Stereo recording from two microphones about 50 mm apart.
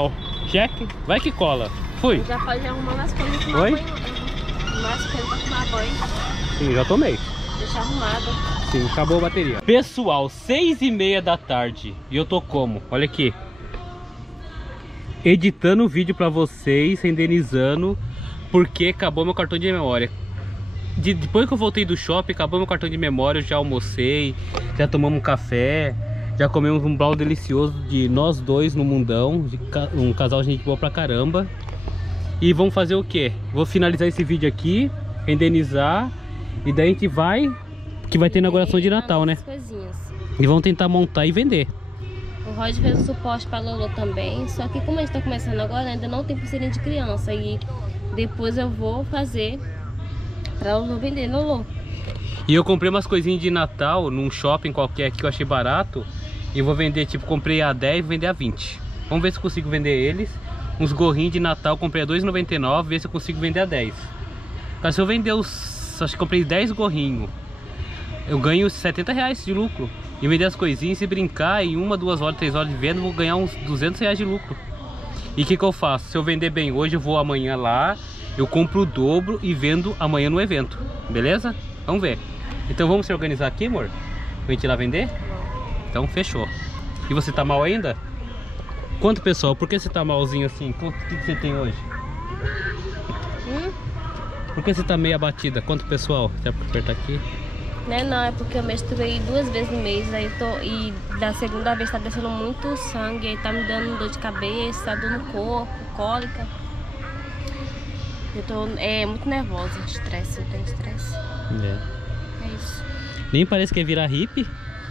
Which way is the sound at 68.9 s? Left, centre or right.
Centre.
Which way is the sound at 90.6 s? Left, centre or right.
Right.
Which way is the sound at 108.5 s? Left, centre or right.
Centre.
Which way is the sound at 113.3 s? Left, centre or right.
Right.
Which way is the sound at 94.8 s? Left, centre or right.
Right.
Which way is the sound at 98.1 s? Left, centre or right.
Centre.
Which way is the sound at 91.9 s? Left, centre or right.
Centre.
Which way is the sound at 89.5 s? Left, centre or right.
Right.